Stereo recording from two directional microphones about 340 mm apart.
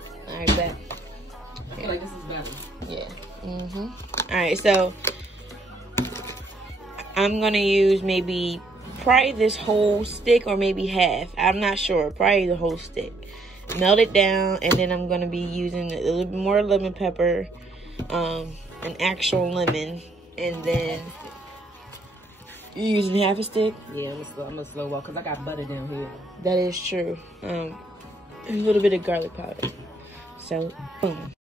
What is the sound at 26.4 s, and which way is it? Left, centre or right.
Speech, centre.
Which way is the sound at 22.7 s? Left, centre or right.
Centre.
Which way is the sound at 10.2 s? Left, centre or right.
Centre.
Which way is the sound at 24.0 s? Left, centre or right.
Centre.